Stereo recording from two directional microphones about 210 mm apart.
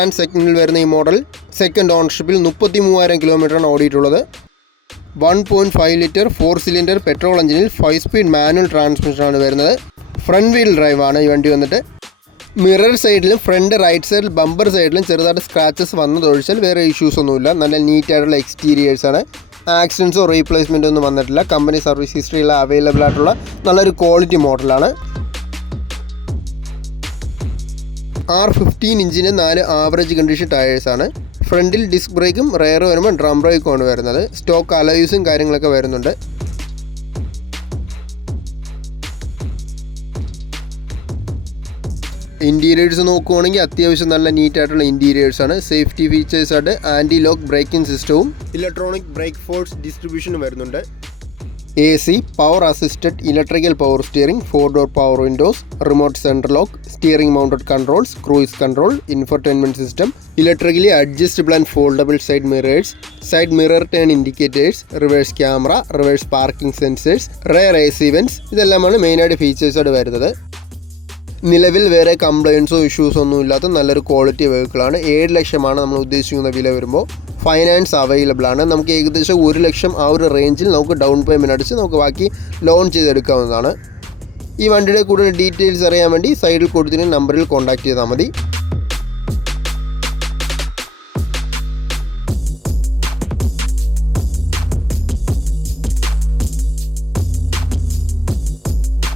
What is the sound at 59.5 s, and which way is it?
Speech, 35° left (ahead or behind).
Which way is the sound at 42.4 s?
45° left (ahead or behind).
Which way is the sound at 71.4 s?
35° left (ahead or behind).